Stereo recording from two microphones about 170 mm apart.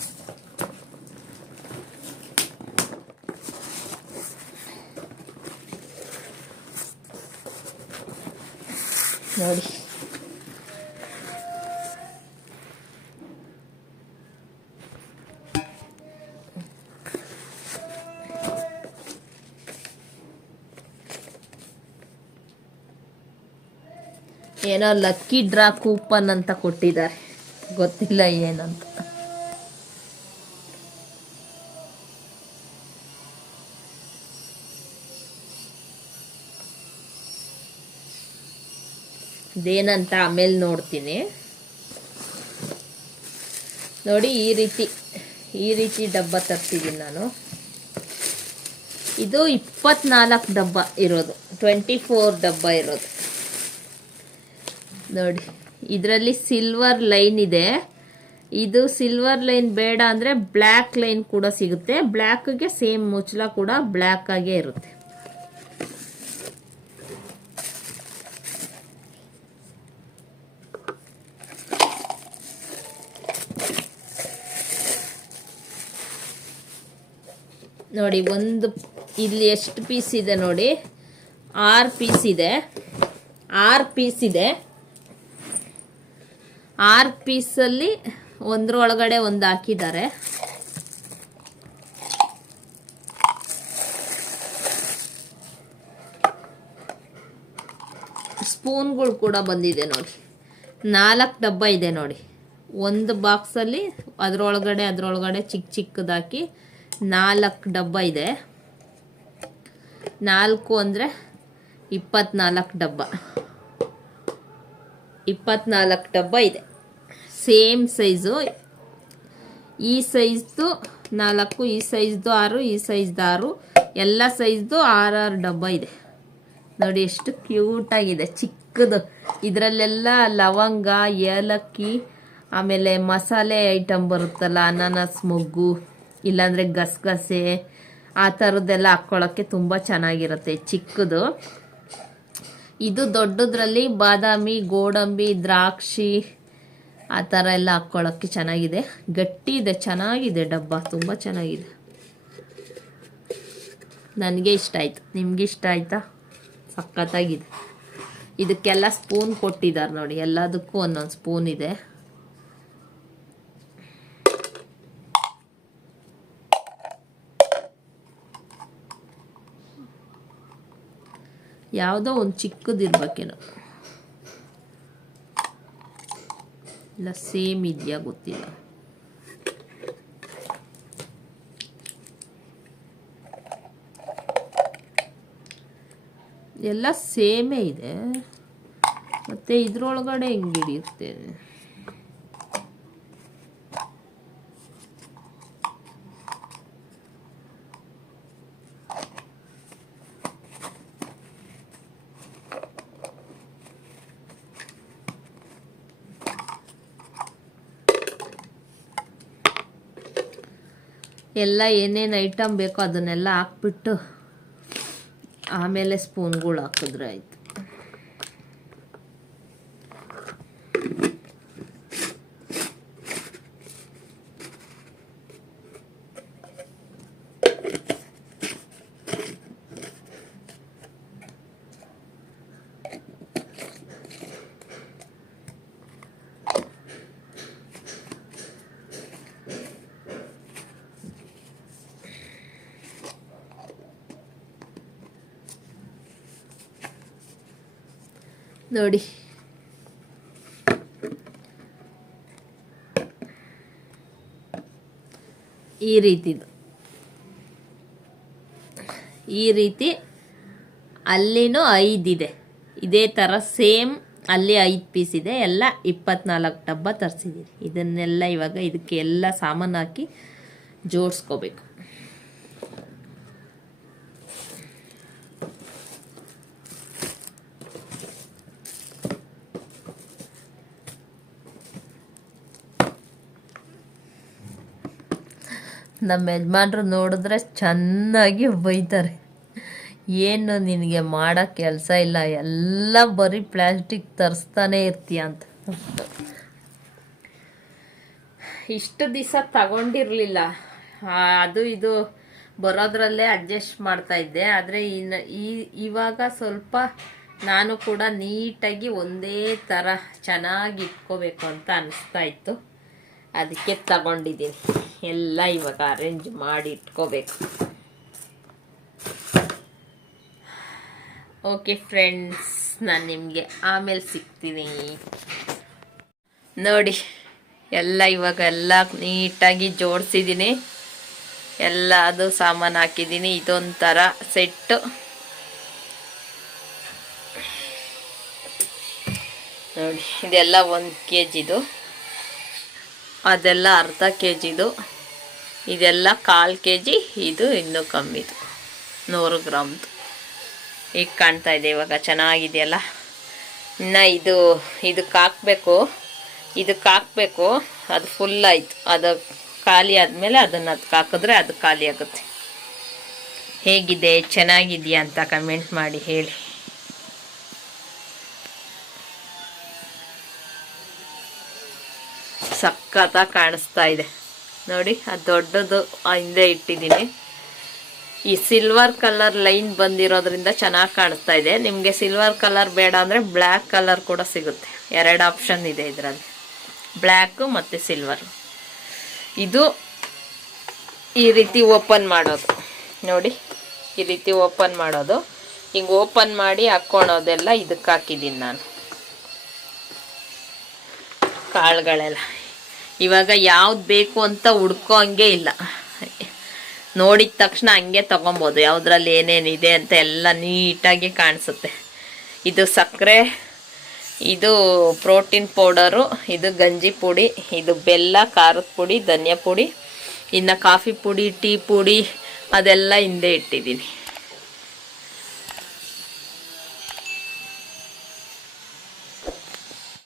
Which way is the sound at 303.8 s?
20° left (ahead or behind).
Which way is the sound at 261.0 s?
Centre (ahead or behind).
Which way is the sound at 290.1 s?
5° left (ahead or behind).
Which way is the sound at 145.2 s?
5° left (ahead or behind).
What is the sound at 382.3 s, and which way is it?
Speech, 15° left (ahead or behind).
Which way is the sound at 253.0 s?
10° left (ahead or behind).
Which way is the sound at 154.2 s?
55° right (ahead or behind).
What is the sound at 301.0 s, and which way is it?
Speech, 85° left.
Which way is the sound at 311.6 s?
90° left.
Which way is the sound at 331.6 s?
5° left (ahead or behind).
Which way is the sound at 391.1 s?
10° left (ahead or behind).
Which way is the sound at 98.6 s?
5° left (ahead or behind).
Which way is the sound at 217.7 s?
5° left (ahead or behind).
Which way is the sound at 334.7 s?
5° left (ahead or behind).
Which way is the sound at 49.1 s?
Centre (ahead or behind).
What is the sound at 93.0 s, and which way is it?
Crunch, 15° left (ahead or behind).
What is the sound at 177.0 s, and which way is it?
Speech, centre (ahead or behind).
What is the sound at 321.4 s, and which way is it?
Speech, 75° left (ahead or behind).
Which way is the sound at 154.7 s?
5° left (ahead or behind).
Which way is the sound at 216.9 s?
5° left (ahead or behind).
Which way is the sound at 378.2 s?
10° left (ahead or behind).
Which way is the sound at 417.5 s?
Centre (ahead or behind).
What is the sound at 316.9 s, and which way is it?
Speech, 55° left (ahead or behind).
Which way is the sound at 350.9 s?
5° left (ahead or behind).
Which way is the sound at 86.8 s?
5° left (ahead or behind).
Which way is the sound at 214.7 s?
10° left (ahead or behind).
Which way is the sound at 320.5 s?
80° left.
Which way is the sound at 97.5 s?
10° left (ahead or behind).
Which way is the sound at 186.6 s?
5° left (ahead or behind).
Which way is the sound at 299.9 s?
70° left (ahead or behind).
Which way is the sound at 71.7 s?
Centre (ahead or behind).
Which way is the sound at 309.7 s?
90° left.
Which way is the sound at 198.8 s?
5° left (ahead or behind).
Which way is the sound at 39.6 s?
5° left (ahead or behind).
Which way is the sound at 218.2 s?
10° right (ahead or behind).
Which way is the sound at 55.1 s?
5° left (ahead or behind).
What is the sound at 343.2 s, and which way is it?
Speech, 5° left (ahead or behind).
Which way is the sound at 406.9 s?
5° left (ahead or behind).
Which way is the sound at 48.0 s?
Centre (ahead or behind).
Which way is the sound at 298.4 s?
70° left (ahead or behind).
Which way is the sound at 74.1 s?
10° left (ahead or behind).